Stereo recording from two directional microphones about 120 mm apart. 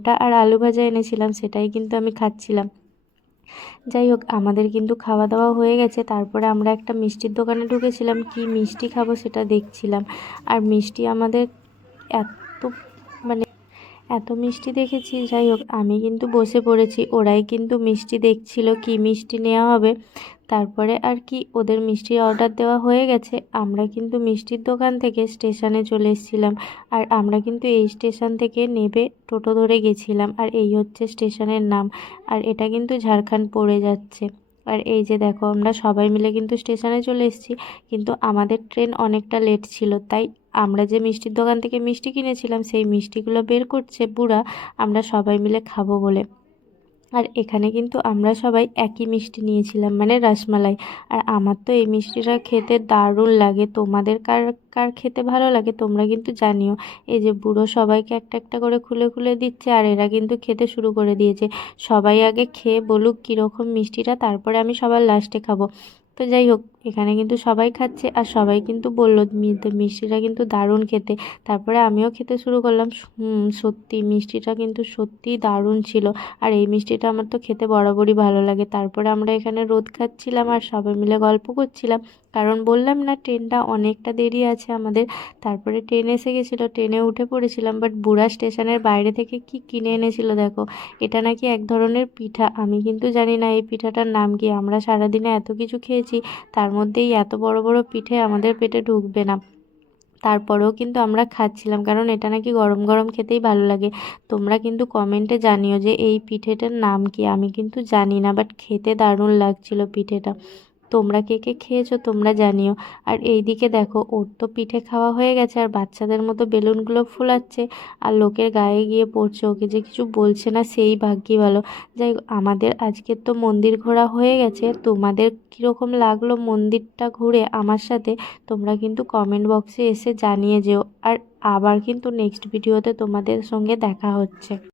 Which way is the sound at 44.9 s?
45° left (ahead or behind).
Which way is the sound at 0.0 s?
35° left (ahead or behind).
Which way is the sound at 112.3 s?
30° left (ahead or behind).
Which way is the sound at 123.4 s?
20° left (ahead or behind).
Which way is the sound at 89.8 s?
30° left (ahead or behind).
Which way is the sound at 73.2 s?
20° left (ahead or behind).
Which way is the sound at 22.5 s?
40° left (ahead or behind).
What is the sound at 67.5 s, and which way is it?
A woman's voice, 40° left (ahead or behind).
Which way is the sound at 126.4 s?
20° left (ahead or behind).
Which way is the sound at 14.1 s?
45° left (ahead or behind).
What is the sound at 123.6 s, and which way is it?
A woman's voice, 35° left (ahead or behind).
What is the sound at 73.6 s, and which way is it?
A woman's voice, 35° left (ahead or behind).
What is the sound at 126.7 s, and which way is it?
A woman's voice, 30° left (ahead or behind).